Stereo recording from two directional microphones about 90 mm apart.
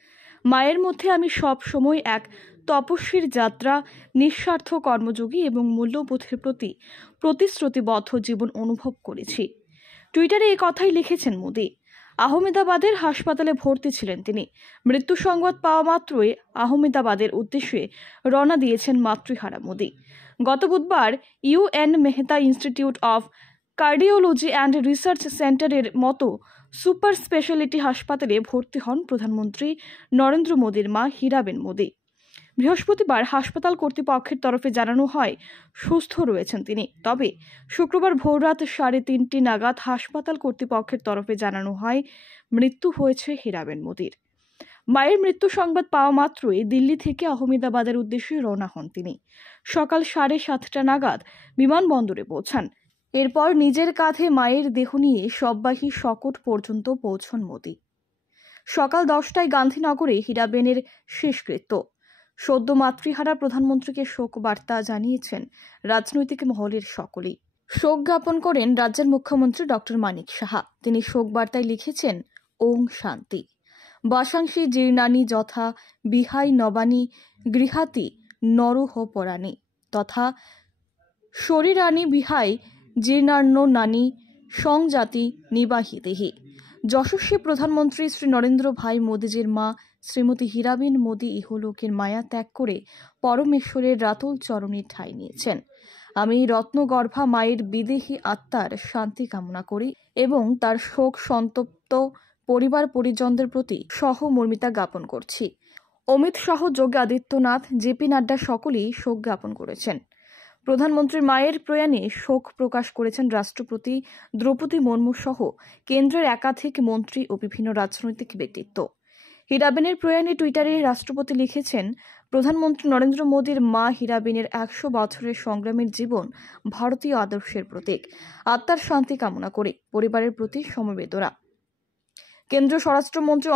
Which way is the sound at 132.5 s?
35° left (ahead or behind).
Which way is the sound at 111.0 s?
25° left (ahead or behind).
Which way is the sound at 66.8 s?
35° left (ahead or behind).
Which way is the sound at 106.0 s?
25° left (ahead or behind).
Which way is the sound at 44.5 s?
20° left (ahead or behind).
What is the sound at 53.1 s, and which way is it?
A woman's voice, 35° left (ahead or behind).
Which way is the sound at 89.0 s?
40° left (ahead or behind).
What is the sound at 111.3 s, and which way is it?
Speech, 25° left (ahead or behind).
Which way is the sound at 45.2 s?
10° left (ahead or behind).